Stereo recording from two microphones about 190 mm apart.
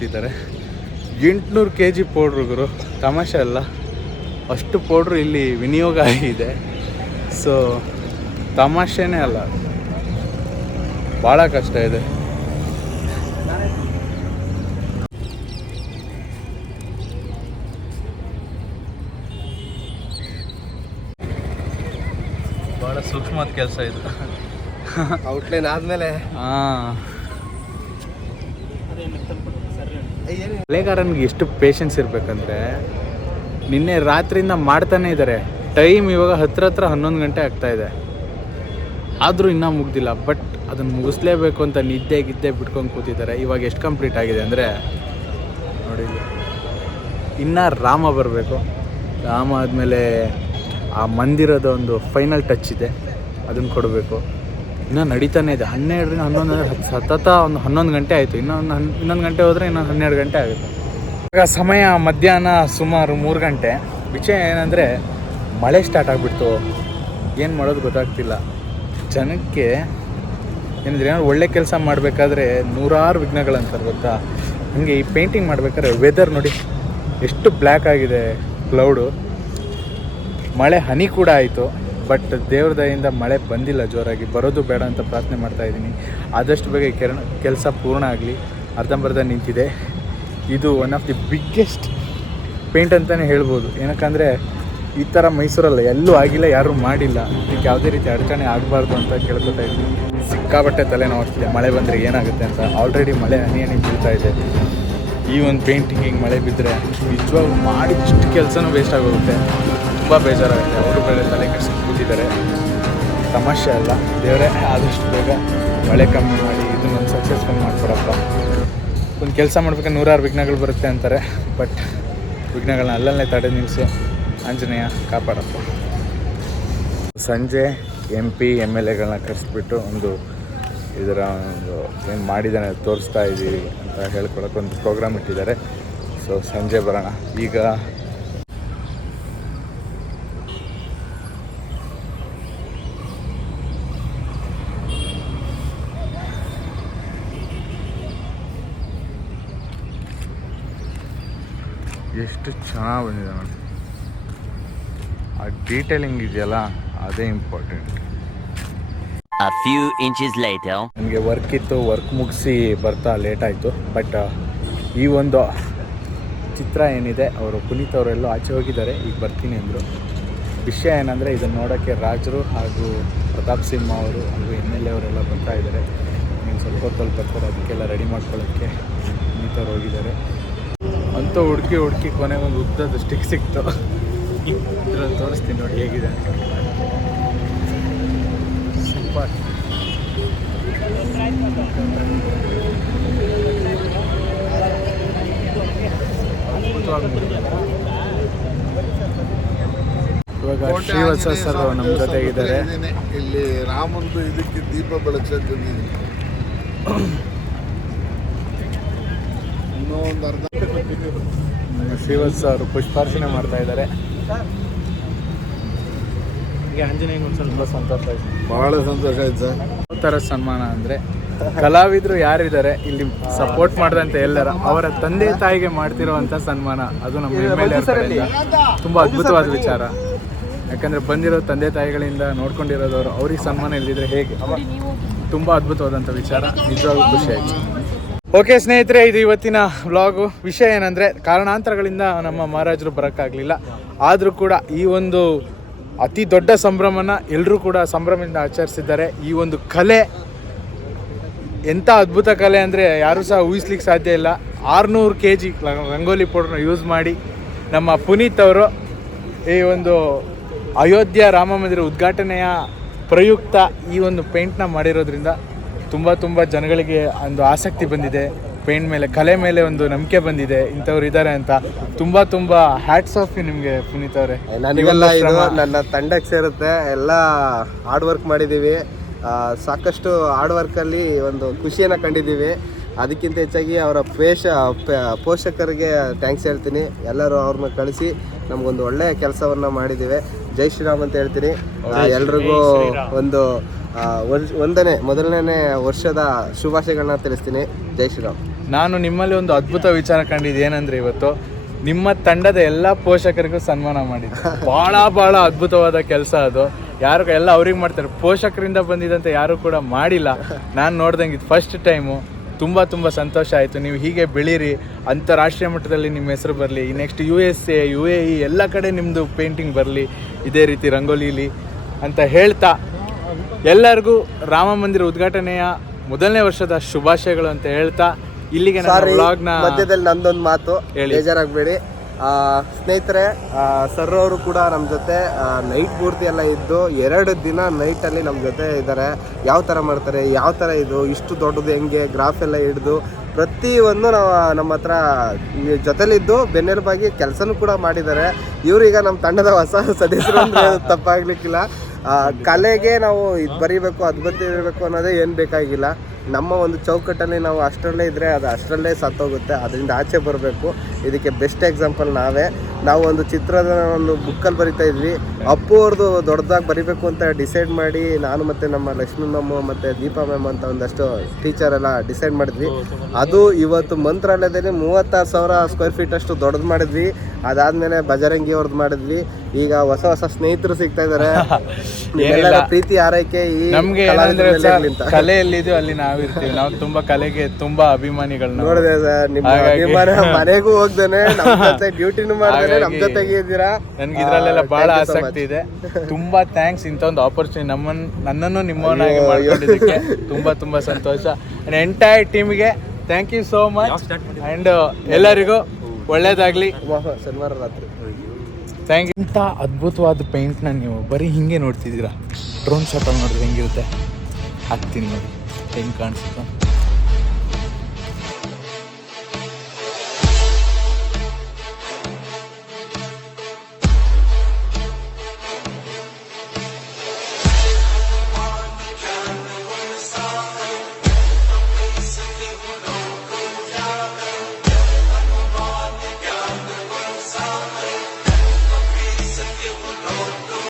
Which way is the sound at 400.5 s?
5° right (ahead or behind).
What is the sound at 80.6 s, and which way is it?
Speech, 5° right (ahead or behind).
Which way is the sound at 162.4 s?
5° right (ahead or behind).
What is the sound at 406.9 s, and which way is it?
Speech, 25° right (ahead or behind).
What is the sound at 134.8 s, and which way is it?
Speech, 5° right (ahead or behind).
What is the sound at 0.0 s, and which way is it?
Speech, centre (ahead or behind).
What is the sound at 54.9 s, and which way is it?
Speech, 5° right (ahead or behind).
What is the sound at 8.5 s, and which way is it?
Speech, centre (ahead or behind).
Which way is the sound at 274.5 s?
25° right (ahead or behind).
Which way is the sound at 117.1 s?
5° right (ahead or behind).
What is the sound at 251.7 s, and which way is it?
Speech, centre (ahead or behind).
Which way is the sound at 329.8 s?
20° right (ahead or behind).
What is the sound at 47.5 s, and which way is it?
Speech, 5° left (ahead or behind).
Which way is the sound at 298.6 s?
5° left (ahead or behind).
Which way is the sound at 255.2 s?
Centre (ahead or behind).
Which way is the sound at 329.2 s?
5° left (ahead or behind).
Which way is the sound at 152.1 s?
10° right (ahead or behind).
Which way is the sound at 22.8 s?
5° right (ahead or behind).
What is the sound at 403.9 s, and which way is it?
Speech, 15° left (ahead or behind).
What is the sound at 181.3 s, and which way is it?
Speech, centre (ahead or behind).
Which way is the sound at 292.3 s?
Centre (ahead or behind).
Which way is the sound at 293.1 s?
15° right (ahead or behind).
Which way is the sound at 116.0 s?
Centre (ahead or behind).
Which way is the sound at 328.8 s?
15° right (ahead or behind).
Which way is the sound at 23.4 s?
5° right (ahead or behind).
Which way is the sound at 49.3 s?
5° right (ahead or behind).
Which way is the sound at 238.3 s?
5° right (ahead or behind).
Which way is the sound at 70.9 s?
5° right (ahead or behind).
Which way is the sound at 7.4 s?
15° left (ahead or behind).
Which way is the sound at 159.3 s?
Centre (ahead or behind).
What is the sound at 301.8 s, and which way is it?
Speech, centre (ahead or behind).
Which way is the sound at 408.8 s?
Centre (ahead or behind).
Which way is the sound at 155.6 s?
5° right (ahead or behind).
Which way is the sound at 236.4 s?
45° left (ahead or behind).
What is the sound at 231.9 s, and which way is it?
Speech, 5° right (ahead or behind).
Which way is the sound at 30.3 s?
5° right (ahead or behind).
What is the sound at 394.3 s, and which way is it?
Speech, centre (ahead or behind).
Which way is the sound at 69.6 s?
5° right (ahead or behind).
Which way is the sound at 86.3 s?
10° right (ahead or behind).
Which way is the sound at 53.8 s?
10° right (ahead or behind).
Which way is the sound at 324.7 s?
5° left (ahead or behind).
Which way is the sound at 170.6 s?
5° right (ahead or behind).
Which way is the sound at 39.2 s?
5° right (ahead or behind).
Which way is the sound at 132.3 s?
5° right (ahead or behind).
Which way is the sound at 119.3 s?
Centre (ahead or behind).